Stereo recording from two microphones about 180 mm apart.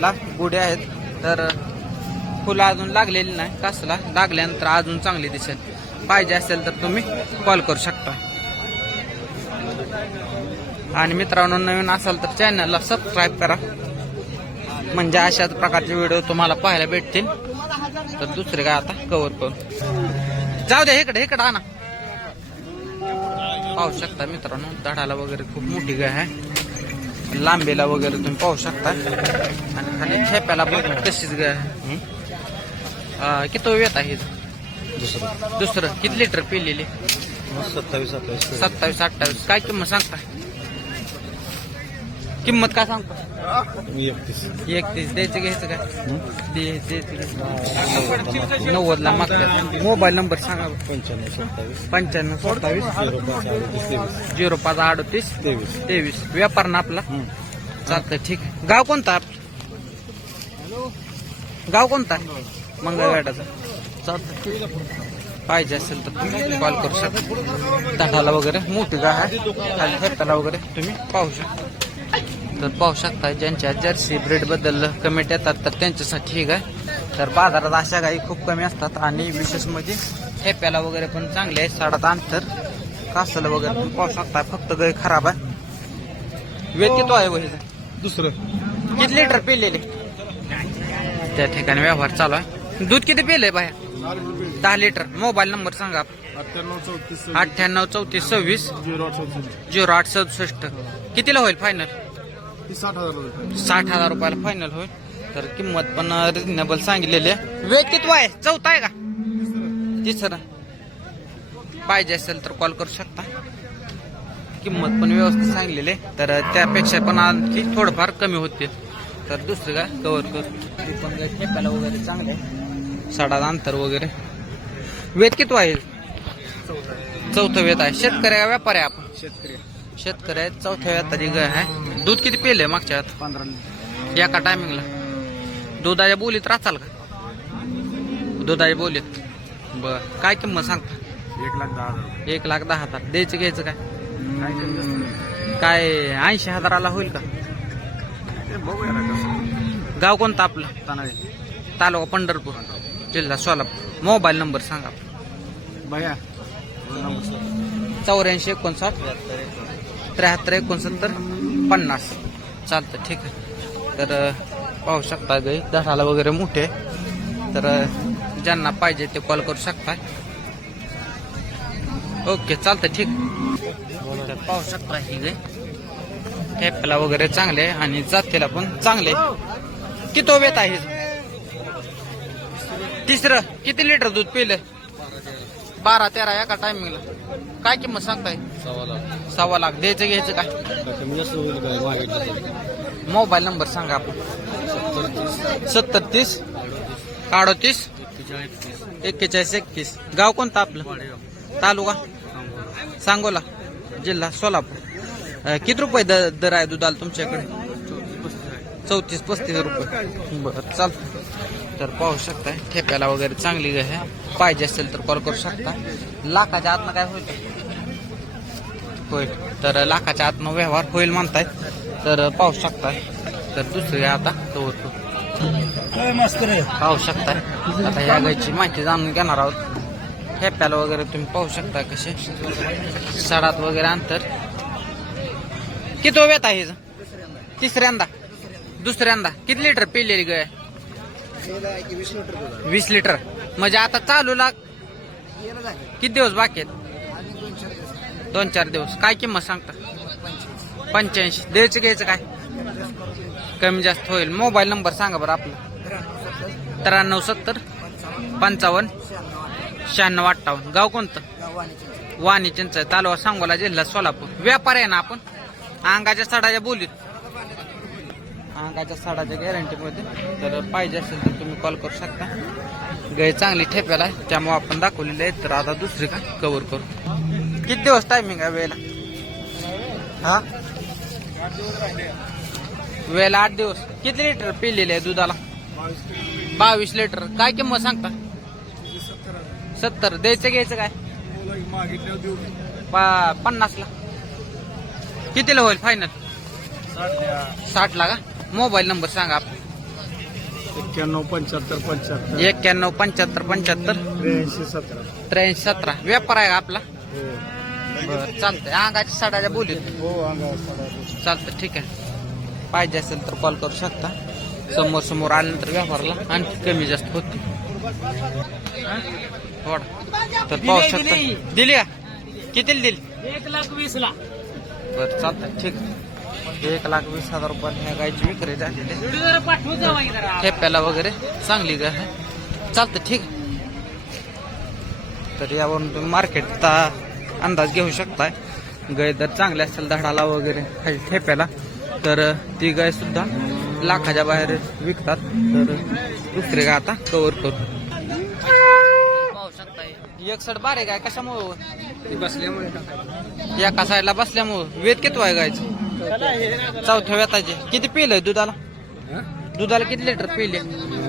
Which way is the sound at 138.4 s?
Centre (ahead or behind).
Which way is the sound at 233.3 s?
Centre (ahead or behind).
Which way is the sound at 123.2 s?
Centre (ahead or behind).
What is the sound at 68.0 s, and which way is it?
A man's voice, 25° left (ahead or behind).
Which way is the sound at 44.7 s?
Centre (ahead or behind).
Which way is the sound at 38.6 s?
10° left (ahead or behind).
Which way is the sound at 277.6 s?
10° left (ahead or behind).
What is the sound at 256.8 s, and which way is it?
A man's voice, centre (ahead or behind).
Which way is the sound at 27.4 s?
Centre (ahead or behind).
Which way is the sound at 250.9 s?
5° left (ahead or behind).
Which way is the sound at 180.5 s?
15° left (ahead or behind).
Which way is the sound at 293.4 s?
5° left (ahead or behind).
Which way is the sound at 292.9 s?
5° left (ahead or behind).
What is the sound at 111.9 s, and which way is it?
A man's voice, centre (ahead or behind).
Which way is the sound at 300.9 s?
10° left (ahead or behind).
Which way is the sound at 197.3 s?
Centre (ahead or behind).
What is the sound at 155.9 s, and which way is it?
A man's voice, 10° left (ahead or behind).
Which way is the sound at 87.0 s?
5° left (ahead or behind).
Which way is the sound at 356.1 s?
35° right (ahead or behind).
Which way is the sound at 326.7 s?
10° left (ahead or behind).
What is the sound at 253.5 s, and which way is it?
A man's voice, 5° left (ahead or behind).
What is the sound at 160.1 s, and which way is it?
A man's voice, 20° left (ahead or behind).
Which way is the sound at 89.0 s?
10° left (ahead or behind).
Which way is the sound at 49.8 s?
15° right (ahead or behind).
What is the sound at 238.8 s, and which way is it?
A man's voice, 10° left (ahead or behind).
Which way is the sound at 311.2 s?
5° left (ahead or behind).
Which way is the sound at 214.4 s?
15° left (ahead or behind).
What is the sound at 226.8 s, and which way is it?
A man's voice, 5° left (ahead or behind).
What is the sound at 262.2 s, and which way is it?
A man's voice, 5° left (ahead or behind).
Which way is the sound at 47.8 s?
70° right (ahead or behind).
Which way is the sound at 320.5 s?
5° left (ahead or behind).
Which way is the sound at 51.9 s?
15° right (ahead or behind).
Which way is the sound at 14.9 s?
5° left (ahead or behind).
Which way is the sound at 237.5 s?
20° left (ahead or behind).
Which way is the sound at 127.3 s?
Centre (ahead or behind).